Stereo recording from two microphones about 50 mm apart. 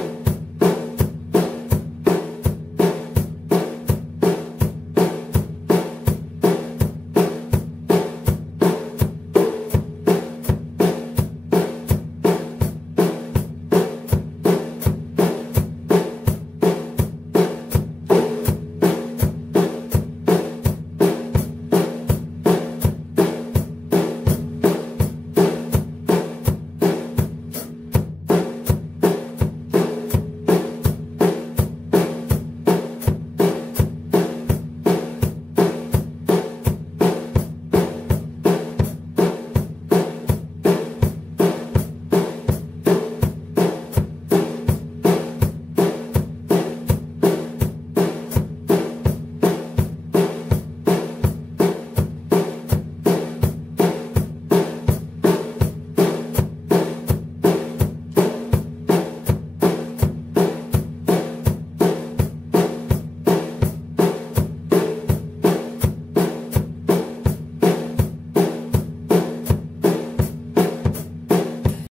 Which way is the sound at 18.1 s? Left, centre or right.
Centre.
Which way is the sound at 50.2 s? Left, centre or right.
Centre.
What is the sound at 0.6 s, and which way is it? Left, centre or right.
Drum, centre.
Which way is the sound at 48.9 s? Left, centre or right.
Centre.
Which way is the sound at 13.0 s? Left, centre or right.
Centre.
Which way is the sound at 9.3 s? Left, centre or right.
Left.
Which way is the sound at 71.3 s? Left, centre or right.
Left.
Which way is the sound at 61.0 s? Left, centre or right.
Centre.